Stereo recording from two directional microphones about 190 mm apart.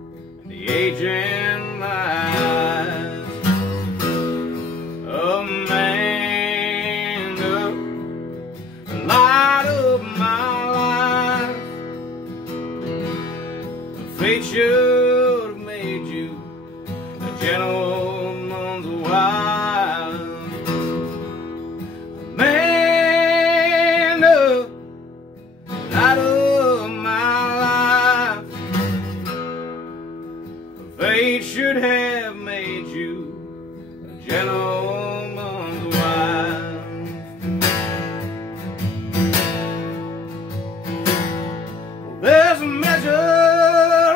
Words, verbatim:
the aging lies of Amanda, the light of my life. The fate should have made you a gentleman's wife. Amanda, light of my life. The fate should have made you a gentleman's wife. There's a measure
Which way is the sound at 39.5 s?
15° left (ahead or behind).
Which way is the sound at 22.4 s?
5° left (ahead or behind).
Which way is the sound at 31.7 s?
5° left (ahead or behind).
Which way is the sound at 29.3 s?
15° left (ahead or behind).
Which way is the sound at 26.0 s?
5° left (ahead or behind).